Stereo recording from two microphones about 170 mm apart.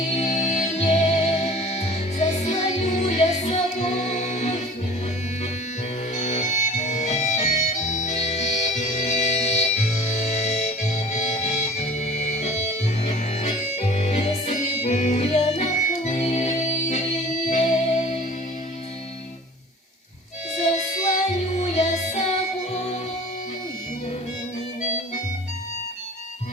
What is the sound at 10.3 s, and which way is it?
Accordion, 45° left (ahead or behind).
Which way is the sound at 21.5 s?
40° left (ahead or behind).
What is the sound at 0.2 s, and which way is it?
Music, 40° left (ahead or behind).